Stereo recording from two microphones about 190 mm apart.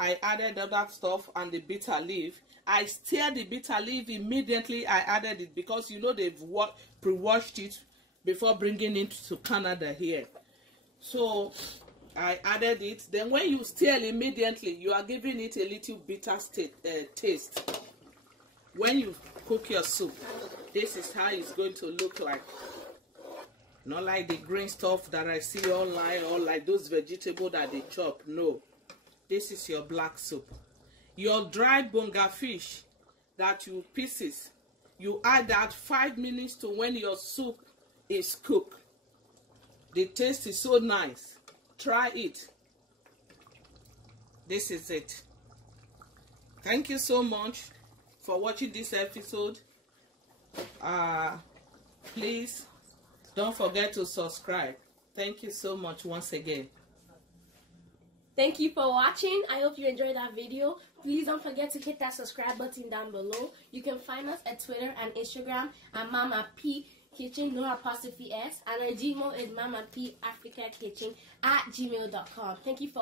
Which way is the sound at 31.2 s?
50° right (ahead or behind).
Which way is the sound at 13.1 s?
45° right (ahead or behind).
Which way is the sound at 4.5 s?
70° right (ahead or behind).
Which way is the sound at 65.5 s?
25° right (ahead or behind).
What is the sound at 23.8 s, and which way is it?
A man's voice, 45° right (ahead or behind).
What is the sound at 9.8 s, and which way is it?
A woman's voice, 20° right (ahead or behind).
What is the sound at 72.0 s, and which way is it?
Speech, 30° right (ahead or behind).